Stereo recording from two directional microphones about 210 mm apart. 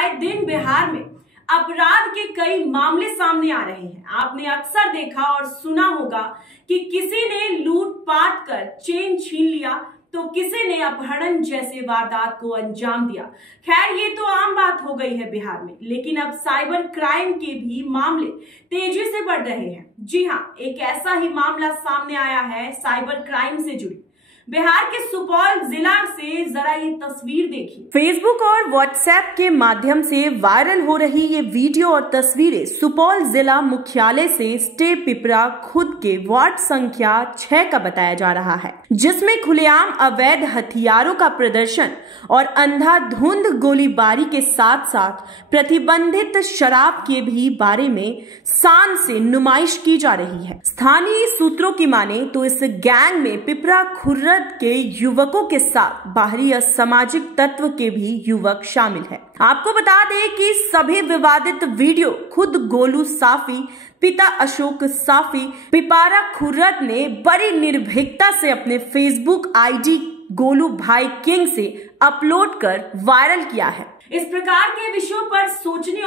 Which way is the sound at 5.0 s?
Centre (ahead or behind).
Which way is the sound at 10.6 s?
Centre (ahead or behind).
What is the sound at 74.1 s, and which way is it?
A woman's voice, centre (ahead or behind).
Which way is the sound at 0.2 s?
Centre (ahead or behind).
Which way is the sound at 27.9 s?
10° right (ahead or behind).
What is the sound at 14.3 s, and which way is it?
A woman's voice, centre (ahead or behind).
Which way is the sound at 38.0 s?
20° right (ahead or behind).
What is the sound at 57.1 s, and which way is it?
A woman's voice, 15° right (ahead or behind).